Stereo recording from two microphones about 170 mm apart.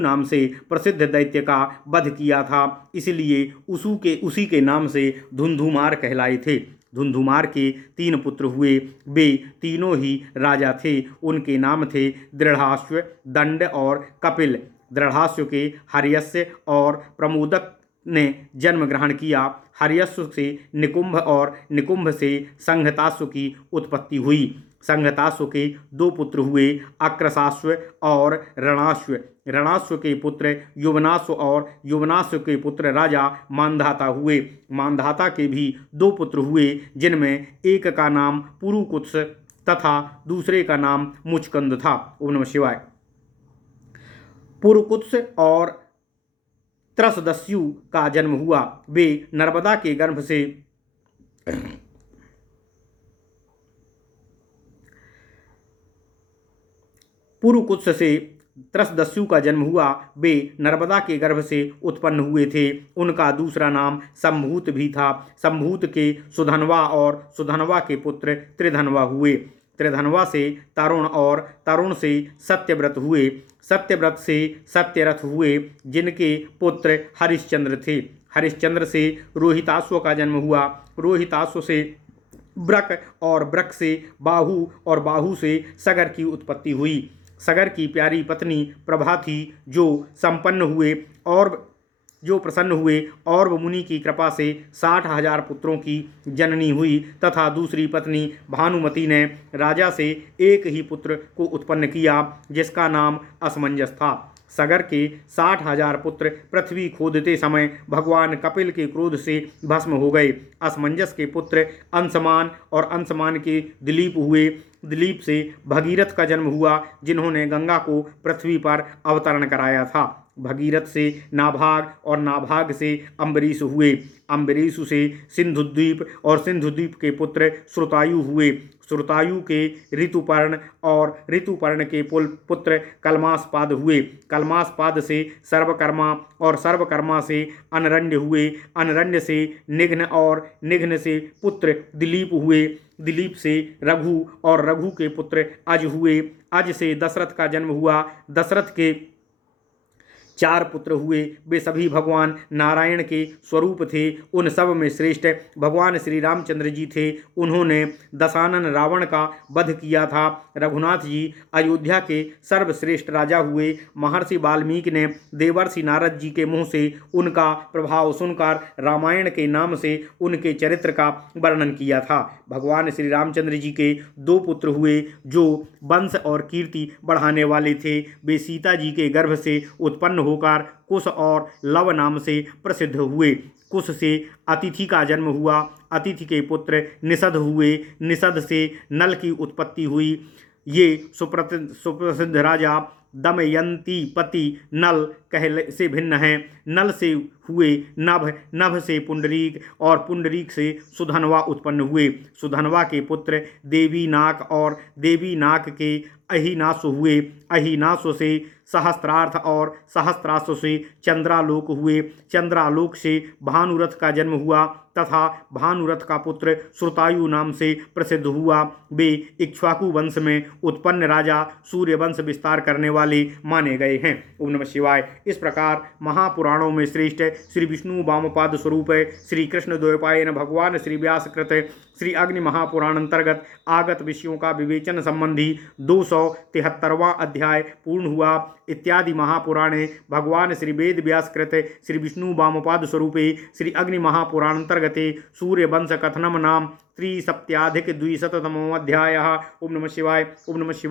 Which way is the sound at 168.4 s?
45° right (ahead or behind).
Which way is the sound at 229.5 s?
50° right (ahead or behind).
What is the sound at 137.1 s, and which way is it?
Speech, 45° right (ahead or behind).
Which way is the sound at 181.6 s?
45° right (ahead or behind).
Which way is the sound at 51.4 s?
50° right (ahead or behind).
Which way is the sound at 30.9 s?
50° right (ahead or behind).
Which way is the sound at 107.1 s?
45° right (ahead or behind).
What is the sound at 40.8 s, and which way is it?
Speech, 45° right (ahead or behind).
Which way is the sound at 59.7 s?
50° right (ahead or behind).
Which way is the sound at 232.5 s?
45° right (ahead or behind).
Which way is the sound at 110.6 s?
45° right (ahead or behind).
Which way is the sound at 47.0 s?
50° right (ahead or behind).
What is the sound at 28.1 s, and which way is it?
Speech, 50° right (ahead or behind).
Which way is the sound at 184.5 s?
50° right (ahead or behind).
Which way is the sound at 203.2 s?
50° right (ahead or behind).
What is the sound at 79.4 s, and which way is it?
Speech, 45° right (ahead or behind).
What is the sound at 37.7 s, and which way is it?
Speech, 45° right (ahead or behind).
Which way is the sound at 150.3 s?
45° right (ahead or behind).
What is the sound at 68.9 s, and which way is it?
Speech, 50° right (ahead or behind).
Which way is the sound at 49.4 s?
45° right (ahead or behind).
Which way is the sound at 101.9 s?
45° right (ahead or behind).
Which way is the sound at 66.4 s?
50° right (ahead or behind).